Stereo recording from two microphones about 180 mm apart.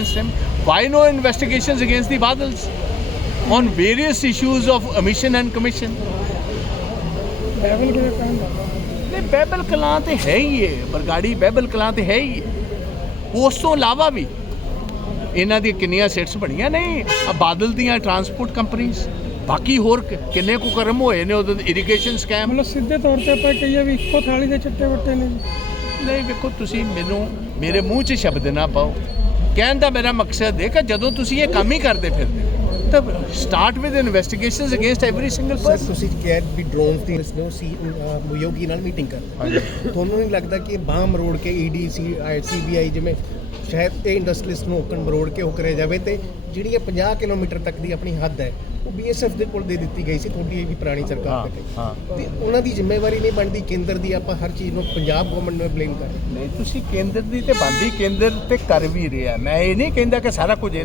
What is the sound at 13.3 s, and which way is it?
Speech, 5° right (ahead or behind).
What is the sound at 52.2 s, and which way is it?
Speech, 65° left (ahead or behind).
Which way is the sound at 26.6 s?
5° right (ahead or behind).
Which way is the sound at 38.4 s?
60° left (ahead or behind).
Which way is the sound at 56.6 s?
10° left (ahead or behind).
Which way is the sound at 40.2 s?
65° left (ahead or behind).